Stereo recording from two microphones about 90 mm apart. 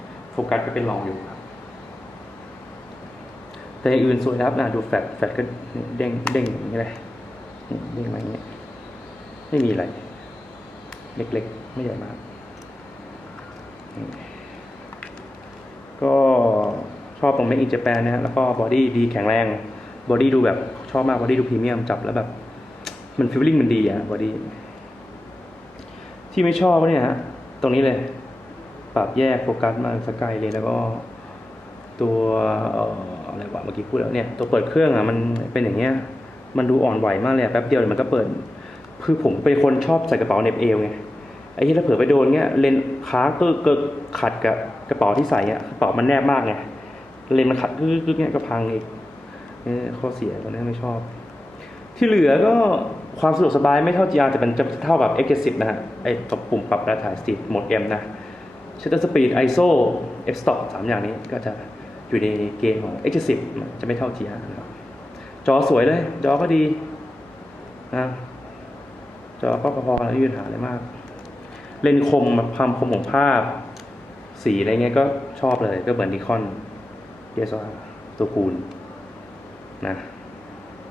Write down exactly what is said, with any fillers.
โฟกัสก็เป็นรองอยู่ครับแต่อย่างอื่นสวยนะครับนะดูแฟลชแฟลชก็เด้งเด้งอย่างนี้เลยเด้งมาอย่างเงี้ยไม่มีอะไรเล็กๆไม่ใหญ่มากก็ชอบตรง Made in Japan นะฮะแล้วก็บอดี้ดีแข็งแรงบอดี้ดูแบบชอบมากบอดี้ดูพรีเมียมจับแล้วแบบมันฟีลลิ่งมันดีอะบอดี้ที่ไม่ชอบเนี่ยฮะตรงนี้เลยปรับแยกโฟกัสมาสกายเลยแล้วก็ตัวเอ่ออะไรวะเมื่อกี้พูดแล้วเนี่ยตัวเปิดเครื่องอ่ะมันเป็นอย่างเงี้ยมันดูอ่อนไหวมากเลยแป๊บเดียวมันก็เปิดคือผมเป็นคนชอบใส่กระเป๋าเหน็บเอวไงไอ้ที่ถ้าเผื่อไปโดนเงี้ยเลนค้าก็เกิดขัดกับกระเป๋าที่ใส่อ่ะกระเป๋ามันแนบมากไงเลนมันขัดกึ๊กๆเงี้ยก็พังอีกนี่ข้อเสียตอนนี้ไม่ชอบที่เหลือก็ความสะดวกสบายไม่เท่า จี อาร์ แต่มันจะเท่าแบบ เอ็กซ์ เจ็ดสิบ นะฮะไอ้ปุ่มปรับระดับถ่ายสตรีทโหมด M นะShutter Speed ไอ เอส โอ f-stop สามอย่างนี้ก็จะอยู่ในเกณฑ์ของ เอ็กซ์ เจ็ดสิบ จะไม่เท่า จี อาร์ นะครับจอสวยเลยจอก็ดีนะจอก็พอๆแล้วไม่มีปัญหาอะไรมากเลนส์คมแบบความคมของภาพสีอะไรเงี้ยก็ชอบเลยก็เหมือน Nikon ดี เอส แอล อาร์ ตัวคูณนะ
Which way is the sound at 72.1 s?
15° left (ahead or behind).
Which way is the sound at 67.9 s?
10° left (ahead or behind).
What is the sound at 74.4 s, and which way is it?
A man's voice, 5° left (ahead or behind).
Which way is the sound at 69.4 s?
10° left (ahead or behind).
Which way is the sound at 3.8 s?
5° left (ahead or behind).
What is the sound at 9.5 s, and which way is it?
Speech, 10° left (ahead or behind).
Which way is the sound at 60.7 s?
5° left (ahead or behind).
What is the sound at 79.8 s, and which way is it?
A man's voice, 10° left (ahead or behind).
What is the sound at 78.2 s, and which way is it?
A man's voice, 10° left (ahead or behind).